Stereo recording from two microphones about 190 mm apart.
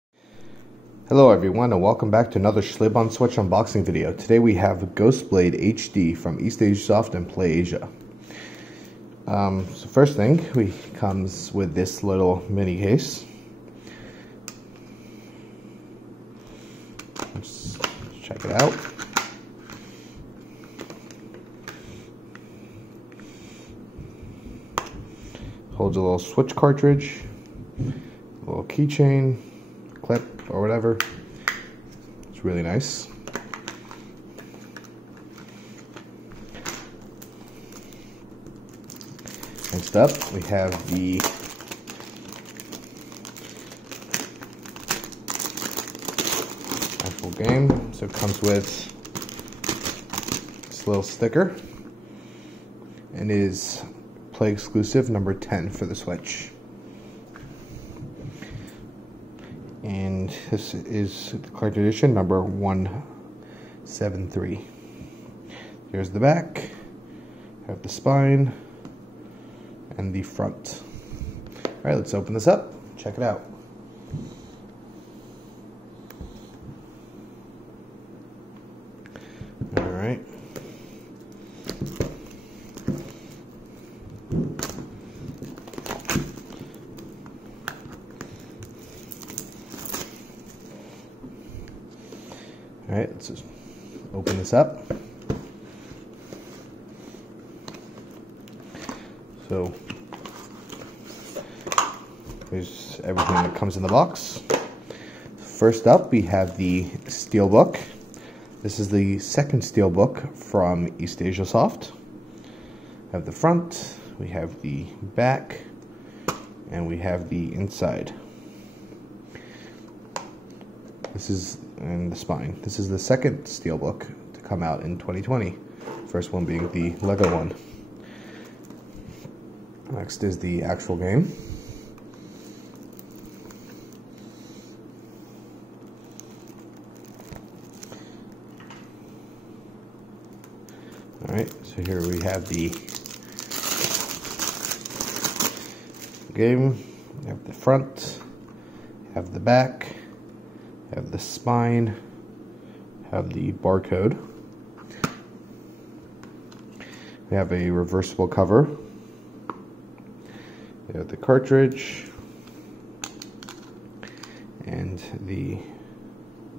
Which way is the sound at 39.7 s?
10° right (ahead or behind).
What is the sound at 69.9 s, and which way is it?
Speech, 5° right (ahead or behind).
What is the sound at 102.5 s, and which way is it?
Speech, 5° left (ahead or behind).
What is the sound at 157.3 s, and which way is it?
Speech, 10° right (ahead or behind).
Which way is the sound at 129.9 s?
15° right (ahead or behind).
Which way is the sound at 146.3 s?
Centre (ahead or behind).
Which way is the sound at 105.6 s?
10° right (ahead or behind).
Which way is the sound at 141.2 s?
Centre (ahead or behind).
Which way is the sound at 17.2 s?
10° right (ahead or behind).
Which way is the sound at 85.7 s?
5° right (ahead or behind).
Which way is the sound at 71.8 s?
5° right (ahead or behind).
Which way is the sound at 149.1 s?
5° right (ahead or behind).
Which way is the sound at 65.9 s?
5° right (ahead or behind).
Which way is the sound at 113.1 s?
5° right (ahead or behind).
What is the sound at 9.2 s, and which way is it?
Speech, 5° right (ahead or behind).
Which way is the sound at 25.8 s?
5° right (ahead or behind).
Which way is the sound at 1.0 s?
Centre (ahead or behind).